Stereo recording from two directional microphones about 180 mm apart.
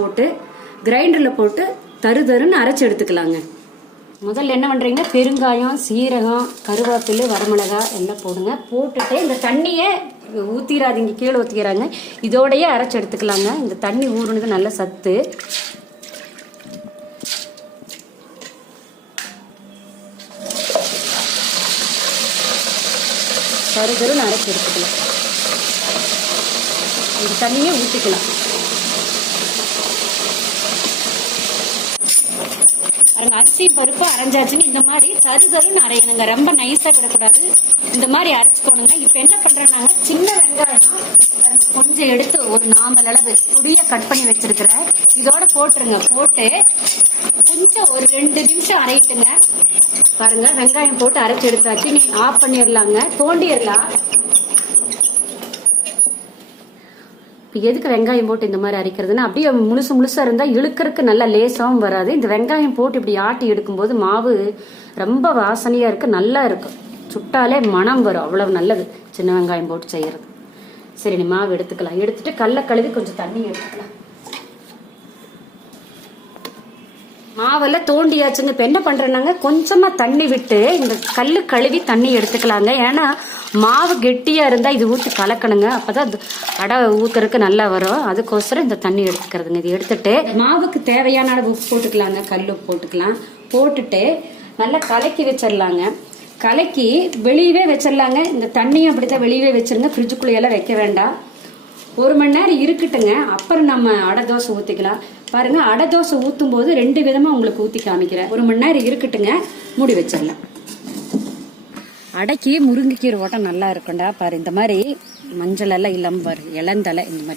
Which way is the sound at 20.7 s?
35° right (ahead or behind).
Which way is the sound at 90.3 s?
60° right (ahead or behind).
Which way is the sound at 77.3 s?
20° left (ahead or behind).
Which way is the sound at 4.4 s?
30° left (ahead or behind).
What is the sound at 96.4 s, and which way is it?
A woman's voice, 50° right (ahead or behind).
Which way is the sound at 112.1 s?
65° right (ahead or behind).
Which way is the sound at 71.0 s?
25° left (ahead or behind).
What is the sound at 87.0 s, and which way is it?
A woman's voice, 10° right (ahead or behind).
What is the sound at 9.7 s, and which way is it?
Speech, 35° left (ahead or behind).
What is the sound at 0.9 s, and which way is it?
A woman's voice, 90° right.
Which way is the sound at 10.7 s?
25° left (ahead or behind).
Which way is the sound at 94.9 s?
30° right (ahead or behind).